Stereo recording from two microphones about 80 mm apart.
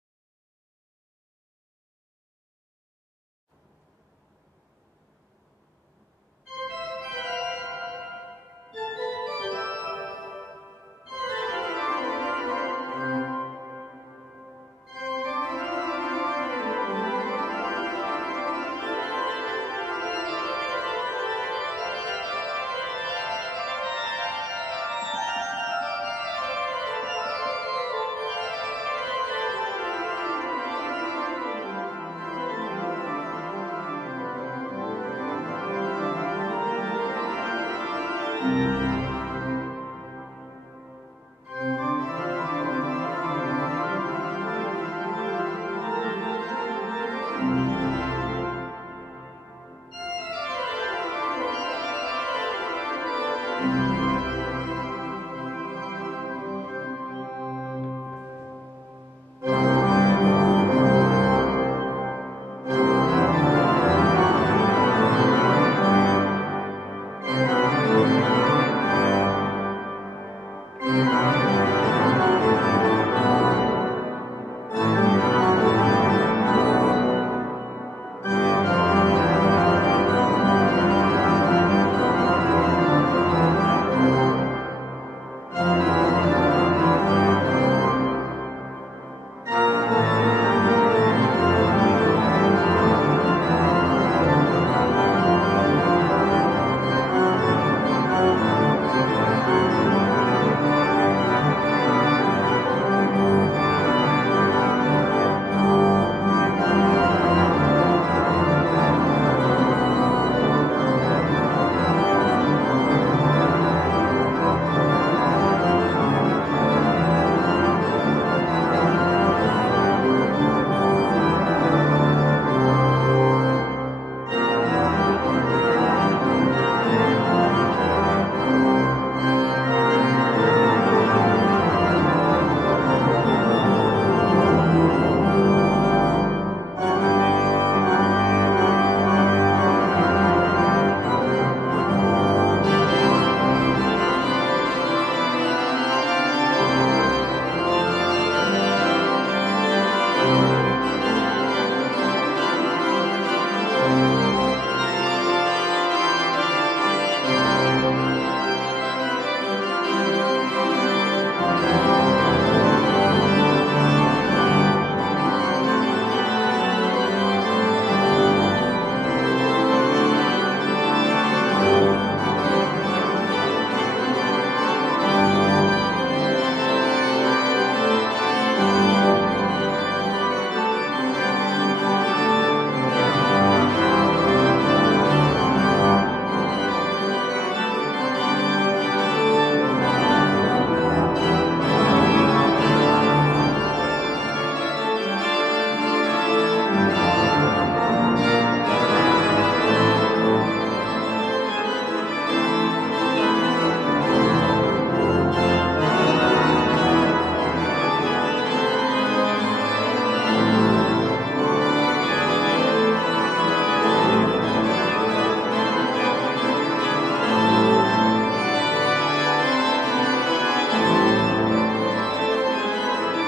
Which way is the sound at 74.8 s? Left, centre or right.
Left.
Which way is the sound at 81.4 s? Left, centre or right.
Left.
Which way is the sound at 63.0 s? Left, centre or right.
Right.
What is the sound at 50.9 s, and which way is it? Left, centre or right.
Organ, centre.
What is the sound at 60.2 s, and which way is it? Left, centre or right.
Organ, left.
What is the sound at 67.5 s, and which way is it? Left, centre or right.
Organ, left.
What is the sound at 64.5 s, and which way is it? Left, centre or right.
Organ, left.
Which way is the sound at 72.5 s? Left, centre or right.
Left.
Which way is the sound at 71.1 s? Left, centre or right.
Left.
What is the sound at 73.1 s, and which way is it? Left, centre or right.
Organ, left.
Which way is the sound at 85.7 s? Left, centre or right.
Right.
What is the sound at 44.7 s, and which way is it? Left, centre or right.
Music, centre.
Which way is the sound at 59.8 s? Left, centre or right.
Left.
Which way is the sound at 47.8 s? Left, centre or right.
Centre.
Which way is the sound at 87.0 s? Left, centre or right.
Left.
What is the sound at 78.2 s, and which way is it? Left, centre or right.
Organ, left.